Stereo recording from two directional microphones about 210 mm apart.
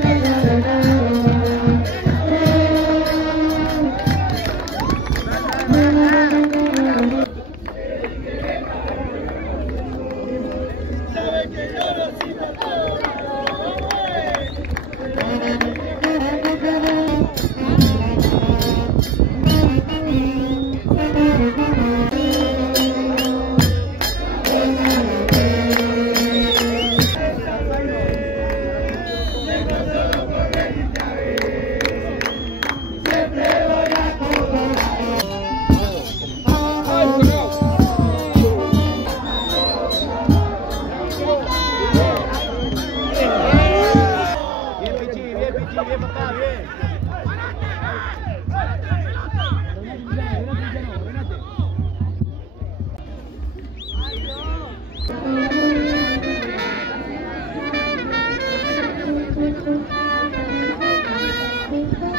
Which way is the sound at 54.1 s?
55° left (ahead or behind).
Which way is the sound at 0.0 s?
50° right (ahead or behind).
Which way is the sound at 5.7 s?
50° right (ahead or behind).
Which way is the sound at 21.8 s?
45° right (ahead or behind).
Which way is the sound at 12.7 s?
40° right (ahead or behind).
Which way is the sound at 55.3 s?
50° right (ahead or behind).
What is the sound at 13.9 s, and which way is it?
Mechanisms, 35° right (ahead or behind).